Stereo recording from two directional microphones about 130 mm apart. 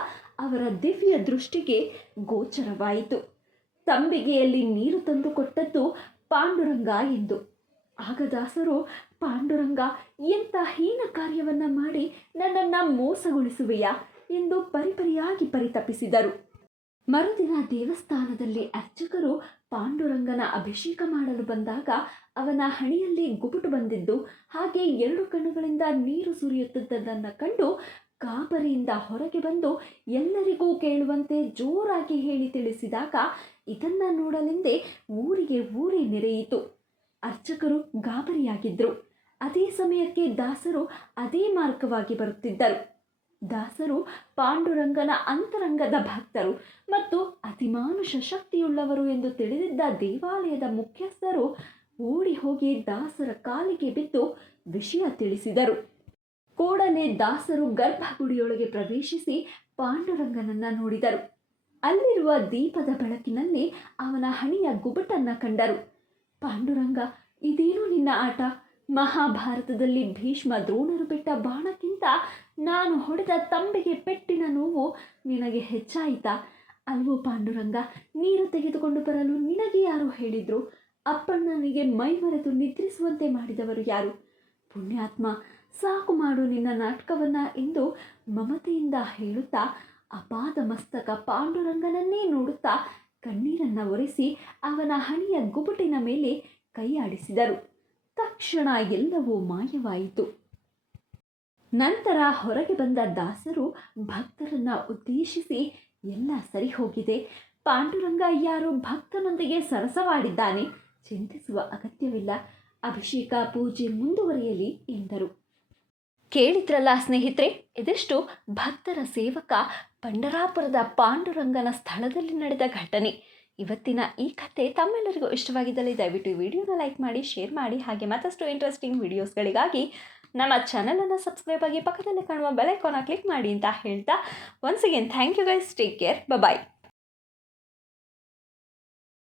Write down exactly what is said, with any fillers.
ಅವರ ದಿವ್ಯ ದೃಷ್ಟಿಗೆ ಗೋಚರವಾಯಿತು. ತಂಬಿಗೆಯಲ್ಲಿ ನೀರು ತಂದು ಕೊಟ್ಟದ್ದು ಪಾಂಡುರಂಗ ಎಂದು. ಆಗ ದಾಸರು, ಪಾಂಡುರಂಗ, ಎಂಥ ಹೀನ ಕಾರ್ಯವನ್ನು ಮಾಡಿ ನನ್ನನ್ನು ಮೋಸಗೊಳಿಸುವೆಯಾ ಎಂದು ಪರಿಪರಿಯಾಗಿ ಪರಿತಪಿಸಿದರು. ಮರುದಿನ ದೇವಸ್ಥಾನದಲ್ಲಿ ಅರ್ಚಕರು ಪಾಂಡುರಂಗನ ಅಭಿಷೇಕ ಮಾಡಲು ಬಂದಾಗ ಅವನ ಹಣೆಯಲ್ಲಿ ಗುಬುಟು ಬಂದಿದ್ದು, ಹಾಗೆ ಎರಡು ಕಣ್ಣುಗಳಿಂದ ನೀರು ಸುರಿಯುತ್ತಿದ್ದದನ್ನು ಕಂಡು ಗಾಬರಿಯಿಂದ ಹೊರಗೆ ಬಂದು ಎಲ್ಲರಿಗೂ ಕೇಳುವಂತೆ ಜೋರಾಗಿ ಹೇಳಿ ತಿಳಿಸಿದಾಗ ಇದನ್ನು ನೋಡಲೆಂದೇ ಊರಿಗೆ ಊರೇ ನೆರೆಯಿತು. ಅರ್ಚಕರು ಗಾಬರಿಯಾಗಿದ್ದರು. ಅದೇ ಸಮಯಕ್ಕೆ ದಾಸರು ಅದೇ ಮಾರ್ಗವಾಗಿ ಬರುತ್ತಿದ್ದರು. ದಾಸರು ಪಾಂಡುರಂಗನ ಅಂತರಂಗದ ಭಕ್ತರು ಮತ್ತು ಅತಿಮಾನುಷ ಶಕ್ತಿಯುಳ್ಳವರು ಎಂದು ತಿಳಿದಿದ್ದ ದೇವಾಲಯದ ಮುಖ್ಯಸ್ಥರು ಓಡಿ ಹೋಗಿ ದಾಸರ ಕಾಲಿಗೆ ಬಿದ್ದು ವಿಷಯ ತಿಳಿಸಿದರು. ಕೂಡಲೇ ದಾಸರು ಗರ್ಭಗುಡಿಯೊಳಗೆ ಪ್ರವೇಶಿಸಿ ಪಾಂಡುರಂಗನನ್ನು ನೋಡಿದರು. ಅಲ್ಲಿರುವ ದೀಪದ ಬೆಳಕಿನಲ್ಲಿ ಅವನ ಹಣೆಯ ಗುಬಟನ್ನು ಕಂಡರು. ಪಾಂಡುರಂಗ, ಇದೇನು ನಿನ್ನ ಆಟ? ಮಹಾಭಾರತದಲ್ಲಿ ಭೀಷ್ಮ ದ್ರೋಣರು ಬಿಟ್ಟ ಬಾಣಕ್ಕಿಂತ ನಾನು ಹೊಡೆದ ತಂಬಿಗೆ ಪೆಟ್ಟಿನ ನೋವು ನಿನಗೆ ಹೆಚ್ಚಾಯಿತಾ? ಅಲ್ವೋ ಪಾಂಡುರಂಗ, ನೀರು ತೆಗೆದುಕೊಂಡು ಬರಲು ನಿನಗೆ ಯಾರು ಹೇಳಿದ್ರು? ಅಪ್ಪಣ್ಣನಿಗೆ ಮೈ ಮರೆತು ನಿದ್ರಿಸುವಂತೆ ಮಾಡಿದವರು ಯಾರು? ಪುಣ್ಯಾತ್ಮ, ಸಾಕು ಮಾಡು ನಿನ್ನ ನಾಟಕವನ್ನು ಎಂದು ಮಮತೆಯಿಂದ ಹೇಳುತ್ತಾ ಅಪಾದ ಮಸ್ತಕ ಪಾಂಡುರಂಗನನ್ನೇ ನೋಡುತ್ತಾ ಕಣ್ಣೀರನ್ನು ಒರೆಸಿ ಅವನ ಹಣೆಯ ಗುಬುಟಿನ ಮೇಲೆ ಕೈಯಾಡಿಸಿದರು. ತಕ್ಷಣ ಎಲ್ಲವೂ ಮಾಯವಾಯಿತು. ನಂತರ ಹೊರಗೆ ಬಂದ ದಾಸರು ಭಕ್ತರನ್ನು ಉದ್ದೇಶಿಸಿ, ಎಲ್ಲ ಸರಿ ಹೋಗಿದೆ, ಪಾಂಡುರಂಗ ಯಾರೋ ಭಕ್ತನೊಂದಿಗೆ ಸರಸವಾಡಿದ್ದಾನೆ, ಚಿಂತಿಸುವ ಅಗತ್ಯವಿಲ್ಲ, ಅಭಿಷೇಕ ಪೂಜೆ ಮುಂದುವರಿಯಲಿ ಎಂದರು. ಕೇಳಿದ್ರಲ್ಲ ಸ್ನೇಹಿತರೆ, ಇದಿಷ್ಟು ಭಕ್ತರ ಸೇವಕ ಪಂಡರಾಪುರದ ಪಾಂಡುರಂಗನ ಸ್ಥಳದಲ್ಲಿ ನಡೆದ ಘಟನೆ. ಇವತ್ತಿನ ಈ ಕಥೆ ತಮ್ಮೆಲ್ಲರಿಗೂ ಇಷ್ಟವಾಗಿದ್ದಲ್ಲಿ ದಯವಿಟ್ಟು ಈ ವಿಡಿಯೋನ ಲೈಕ್ ಮಾಡಿ, ಶೇರ್ ಮಾಡಿ, ಹಾಗೆ ಮತ್ತಷ್ಟು ಇಂಟ್ರೆಸ್ಟಿಂಗ್ ವಿಡಿಯೋಸ್ಗಳಿಗಾಗಿ ನಮ್ಮ ಚಾನಲನ್ನು ಸಬ್ಸ್ಕ್ರೈಬ್ ಆಗಿ ಪಕ್ಕದಲ್ಲಿ ಕಾಣುವ ಬೆಲ್ ಐಕಾನ್ನ ಕ್ಲಿಕ್ ಮಾಡಿ ಅಂತ ಹೇಳ್ತಾ once again thank you guys, take care, bye.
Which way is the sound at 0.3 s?
25° left (ahead or behind).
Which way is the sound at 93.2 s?
20° left (ahead or behind).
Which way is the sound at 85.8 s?
20° left (ahead or behind).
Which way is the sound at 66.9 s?
20° left (ahead or behind).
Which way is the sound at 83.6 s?
25° left (ahead or behind).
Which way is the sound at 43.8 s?
20° left (ahead or behind).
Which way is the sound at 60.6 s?
25° left (ahead or behind).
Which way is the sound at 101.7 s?
25° left (ahead or behind).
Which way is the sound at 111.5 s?
20° left (ahead or behind).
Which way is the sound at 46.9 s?
15° left (ahead or behind).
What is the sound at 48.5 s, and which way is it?
A woman's voice, 15° left (ahead or behind).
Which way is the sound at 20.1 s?
20° left (ahead or behind).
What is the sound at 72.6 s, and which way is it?
A woman's voice, 15° left (ahead or behind).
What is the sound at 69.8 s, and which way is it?
A woman's voice, 15° left (ahead or behind).